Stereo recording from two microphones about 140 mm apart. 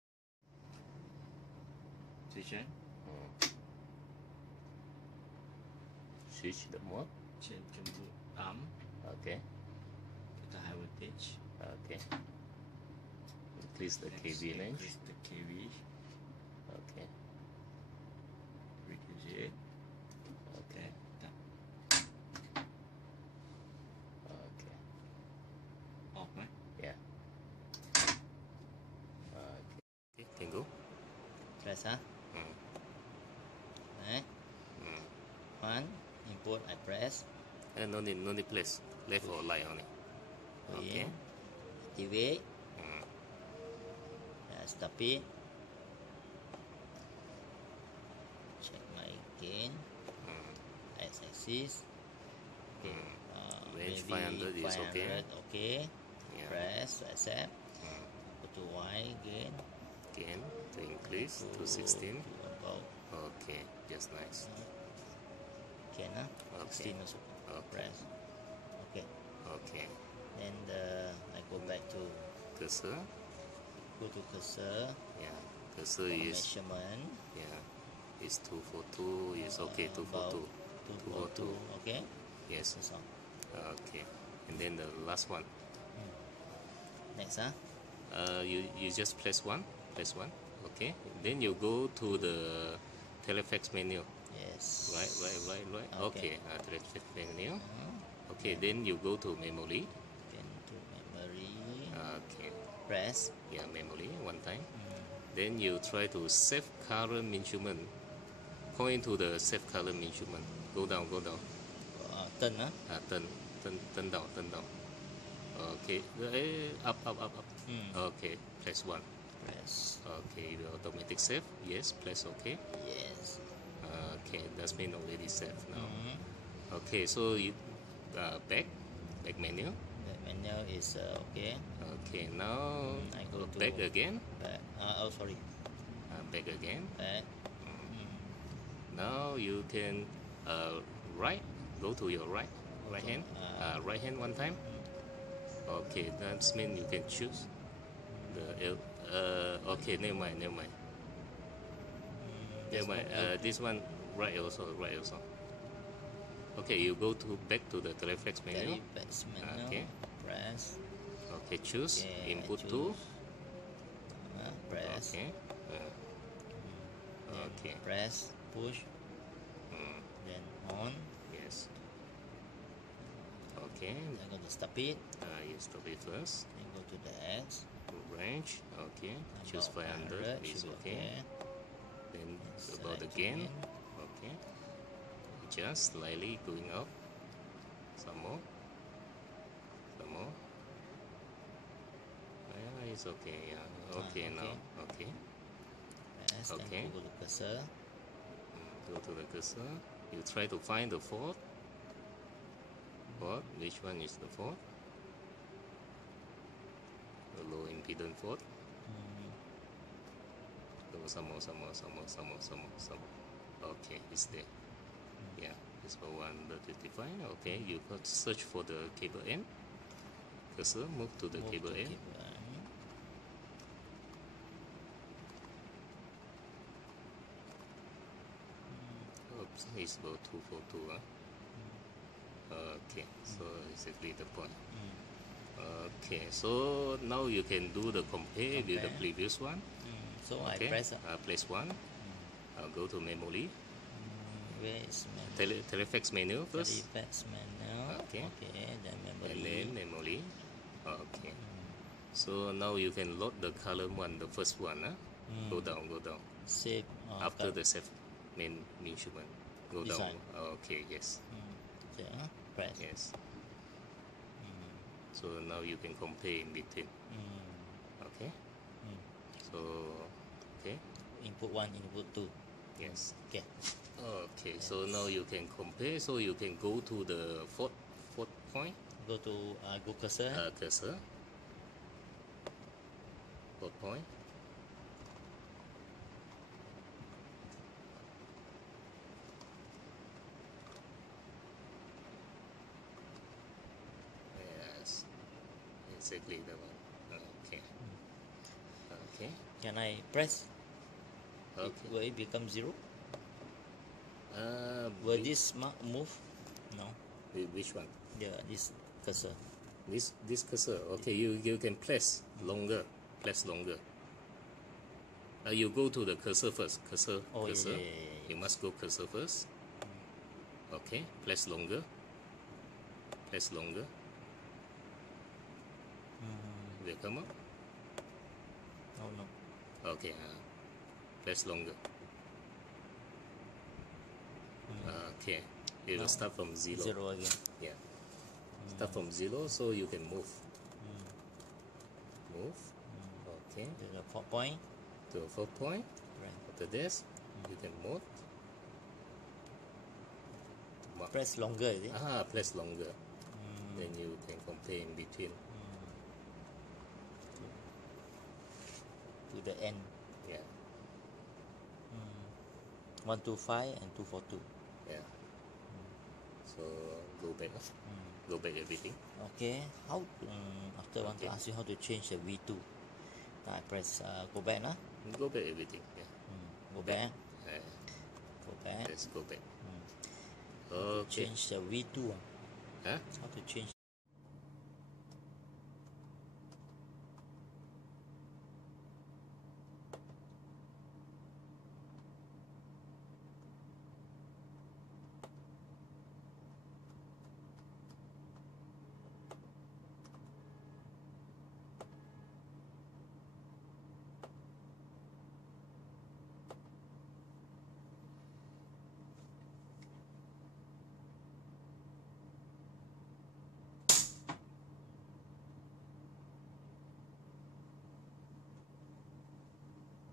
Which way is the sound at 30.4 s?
20° right (ahead or behind).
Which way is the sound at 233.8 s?
20° right (ahead or behind).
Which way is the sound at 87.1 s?
55° left (ahead or behind).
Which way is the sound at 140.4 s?
20° right (ahead or behind).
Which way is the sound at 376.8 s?
50° left (ahead or behind).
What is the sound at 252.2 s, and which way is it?
Speech, 20° right (ahead or behind).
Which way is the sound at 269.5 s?
20° right (ahead or behind).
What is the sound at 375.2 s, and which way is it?
Speech, 20° right (ahead or behind).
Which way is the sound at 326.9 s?
30° right (ahead or behind).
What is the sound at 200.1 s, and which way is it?
Speech, 20° right (ahead or behind).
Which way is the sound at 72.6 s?
20° right (ahead or behind).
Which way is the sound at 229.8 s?
20° right (ahead or behind).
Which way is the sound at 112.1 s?
55° left (ahead or behind).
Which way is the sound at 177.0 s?
55° left (ahead or behind).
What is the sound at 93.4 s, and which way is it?
A man's voice, 20° right (ahead or behind).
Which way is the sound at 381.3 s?
50° left (ahead or behind).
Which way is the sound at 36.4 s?
85° left.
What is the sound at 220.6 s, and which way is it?
Speech, 25° right (ahead or behind).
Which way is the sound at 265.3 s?
20° right (ahead or behind).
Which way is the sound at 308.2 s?
70° left (ahead or behind).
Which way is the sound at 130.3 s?
55° left (ahead or behind).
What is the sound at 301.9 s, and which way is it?
Speech, 55° left (ahead or behind).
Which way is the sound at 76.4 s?
65° left (ahead or behind).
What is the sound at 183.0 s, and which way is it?
Speech, 20° right (ahead or behind).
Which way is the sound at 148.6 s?
20° right (ahead or behind).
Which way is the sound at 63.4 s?
20° right (ahead or behind).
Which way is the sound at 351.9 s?
25° right (ahead or behind).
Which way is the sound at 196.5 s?
20° right (ahead or behind).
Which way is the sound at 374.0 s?
50° left (ahead or behind).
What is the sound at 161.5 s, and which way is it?
A man's voice, 20° right (ahead or behind).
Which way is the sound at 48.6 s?
75° left (ahead or behind).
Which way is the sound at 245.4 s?
20° right (ahead or behind).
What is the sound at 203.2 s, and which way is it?
Speech, 20° right (ahead or behind).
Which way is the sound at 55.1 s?
70° left (ahead or behind).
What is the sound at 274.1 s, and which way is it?
Speech, 25° right (ahead or behind).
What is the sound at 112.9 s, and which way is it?
A man's voice, 25° right (ahead or behind).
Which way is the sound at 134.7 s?
55° left (ahead or behind).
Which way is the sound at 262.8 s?
25° right (ahead or behind).